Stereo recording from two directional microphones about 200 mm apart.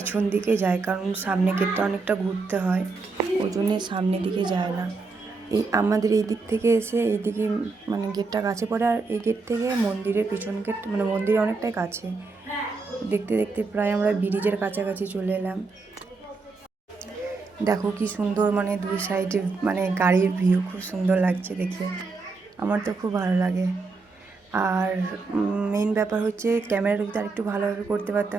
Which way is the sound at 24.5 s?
15° right (ahead or behind).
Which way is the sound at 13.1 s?
10° right (ahead or behind).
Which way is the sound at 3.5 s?
20° right (ahead or behind).